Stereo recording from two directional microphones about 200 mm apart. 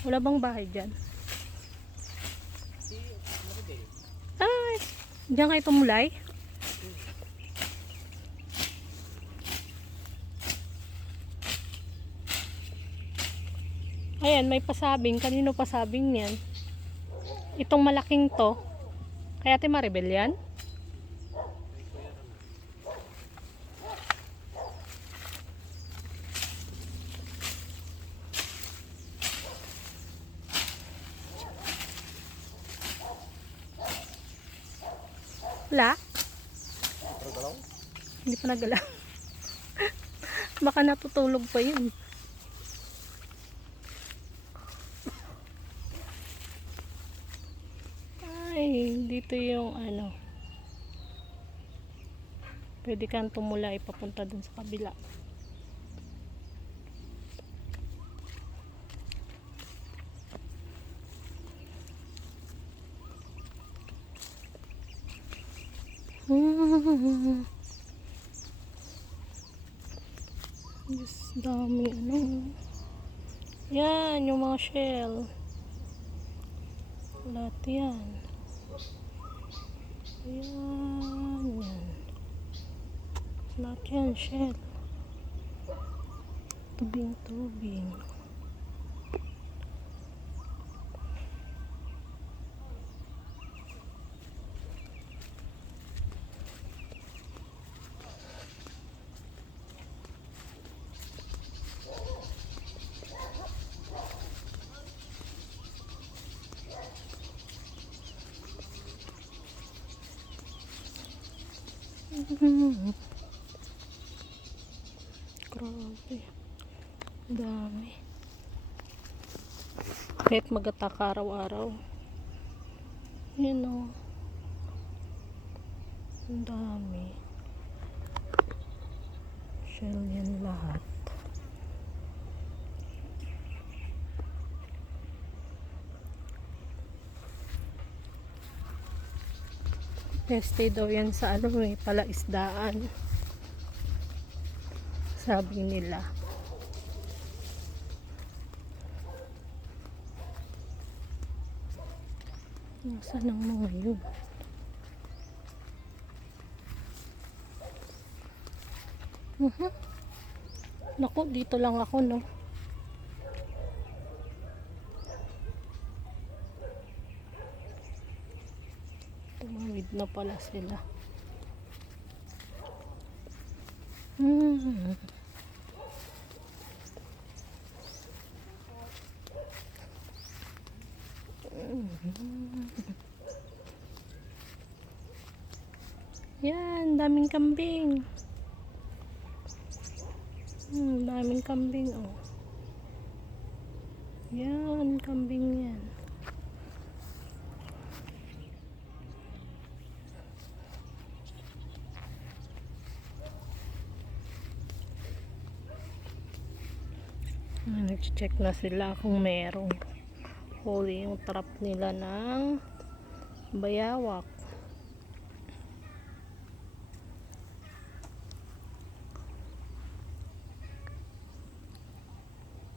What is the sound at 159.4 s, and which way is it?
Speech, 15° right (ahead or behind).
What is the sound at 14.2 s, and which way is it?
Speech, centre (ahead or behind).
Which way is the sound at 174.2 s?
15° right (ahead or behind).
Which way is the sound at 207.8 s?
5° right (ahead or behind).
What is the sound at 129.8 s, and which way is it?
Speech, 10° right (ahead or behind).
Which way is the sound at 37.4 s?
20° left (ahead or behind).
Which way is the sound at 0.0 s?
5° right (ahead or behind).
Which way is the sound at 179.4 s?
40° left (ahead or behind).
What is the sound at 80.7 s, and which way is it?
Humming, 5° right (ahead or behind).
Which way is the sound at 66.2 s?
10° right (ahead or behind).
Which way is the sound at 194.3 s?
5° right (ahead or behind).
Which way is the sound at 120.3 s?
Centre (ahead or behind).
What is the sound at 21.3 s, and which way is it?
Bow-wow, 35° left (ahead or behind).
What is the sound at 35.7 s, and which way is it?
Whip, 15° right (ahead or behind).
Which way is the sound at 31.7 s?
Centre (ahead or behind).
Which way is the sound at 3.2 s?
20° left (ahead or behind).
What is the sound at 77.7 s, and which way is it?
Speech, 5° right (ahead or behind).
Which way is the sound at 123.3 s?
5° left (ahead or behind).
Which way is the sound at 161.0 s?
25° right (ahead or behind).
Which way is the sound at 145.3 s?
15° right (ahead or behind).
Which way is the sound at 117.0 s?
5° right (ahead or behind).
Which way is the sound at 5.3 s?
15° right (ahead or behind).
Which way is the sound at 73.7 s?
5° right (ahead or behind).